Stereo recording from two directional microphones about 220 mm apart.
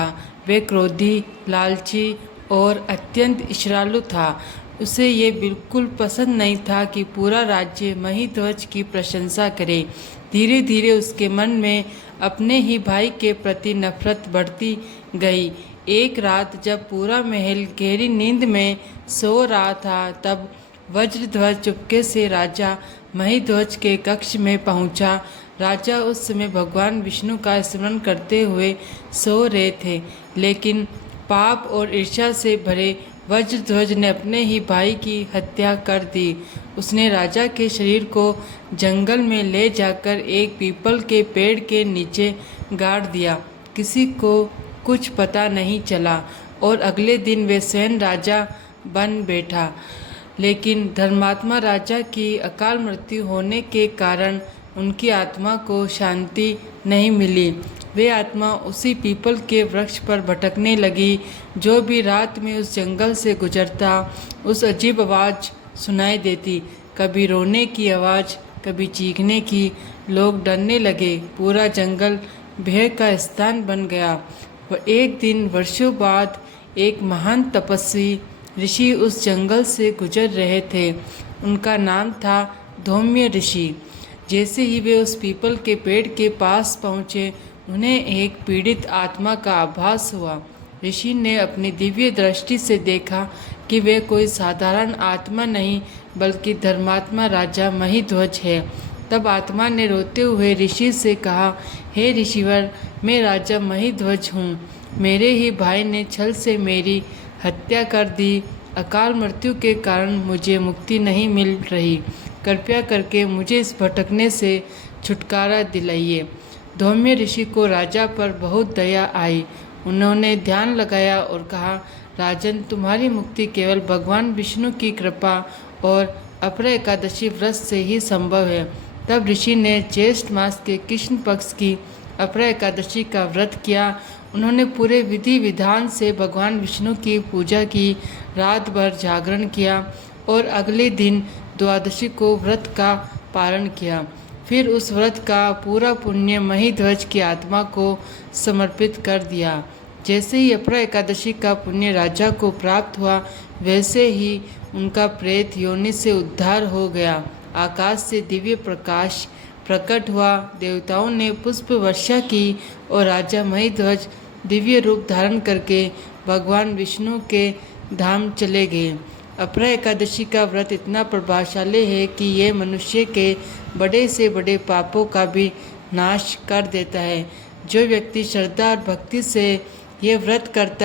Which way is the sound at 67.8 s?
45° left (ahead or behind).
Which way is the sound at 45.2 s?
45° left (ahead or behind).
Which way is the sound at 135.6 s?
45° left (ahead or behind).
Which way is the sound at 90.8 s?
45° left (ahead or behind).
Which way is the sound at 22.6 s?
45° left (ahead or behind).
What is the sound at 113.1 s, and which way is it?
A woman's voice, 45° left (ahead or behind).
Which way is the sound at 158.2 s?
45° left (ahead or behind).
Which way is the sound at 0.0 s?
45° left (ahead or behind).